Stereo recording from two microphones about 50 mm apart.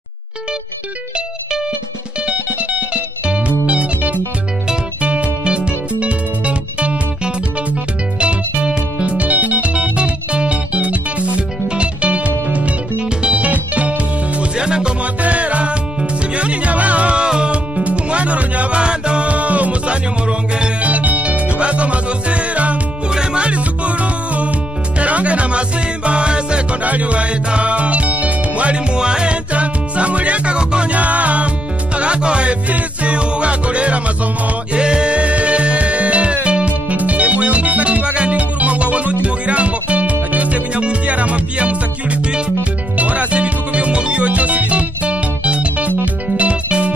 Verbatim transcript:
Uziana komotera sibyoni nyabao umwana ronyabando umusani umuronge yubazo mazosera ule mali sukuru eronge na masimba sekondari waeta umwalimu waeta samulia kakokonya agako efisi ugakorera masomo yeah emoyo ngika kibaga ndi kuruma kwa wonoti mogirango ajose binyabutia rama pia mu security ora se bituko byo mu byo jose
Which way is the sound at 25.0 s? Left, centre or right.
Right.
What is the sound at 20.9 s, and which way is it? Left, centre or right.
Music, right.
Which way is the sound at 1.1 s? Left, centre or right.
Right.